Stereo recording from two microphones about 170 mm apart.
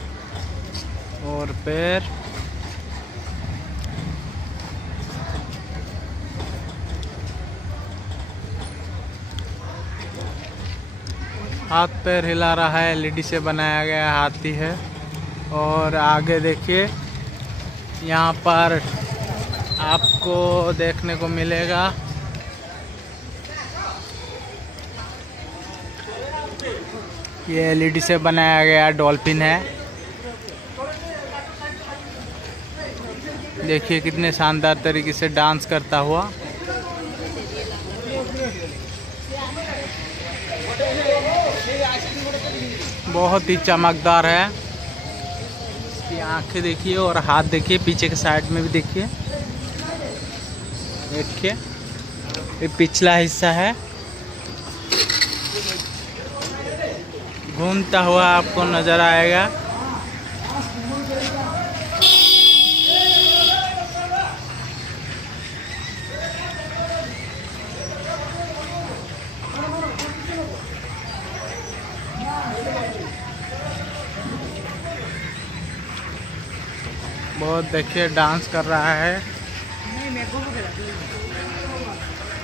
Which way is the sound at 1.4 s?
5° left (ahead or behind).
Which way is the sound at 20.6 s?
5° left (ahead or behind).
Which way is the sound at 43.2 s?
5° right (ahead or behind).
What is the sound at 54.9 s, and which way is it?
Printer, 30° left (ahead or behind).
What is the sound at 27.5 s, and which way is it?
Speech, 10° right (ahead or behind).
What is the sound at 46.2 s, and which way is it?
Speech, 5° left (ahead or behind).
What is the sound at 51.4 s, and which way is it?
Speech, 5° left (ahead or behind).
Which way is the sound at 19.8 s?
5° left (ahead or behind).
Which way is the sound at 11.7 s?
10° left (ahead or behind).